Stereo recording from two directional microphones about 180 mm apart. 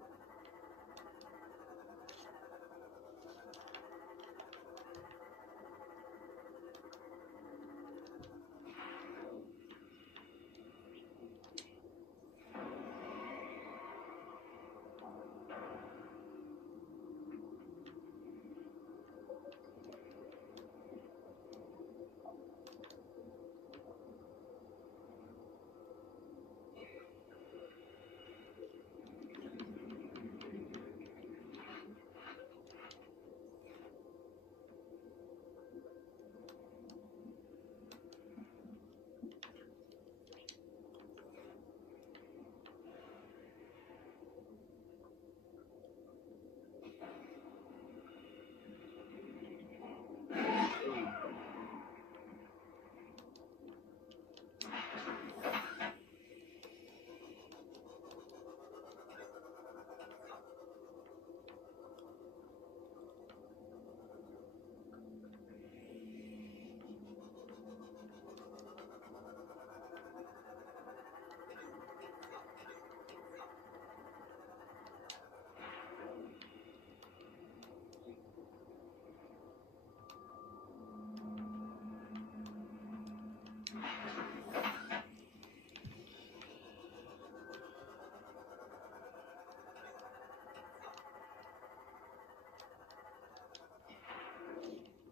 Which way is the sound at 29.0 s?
40° right (ahead or behind).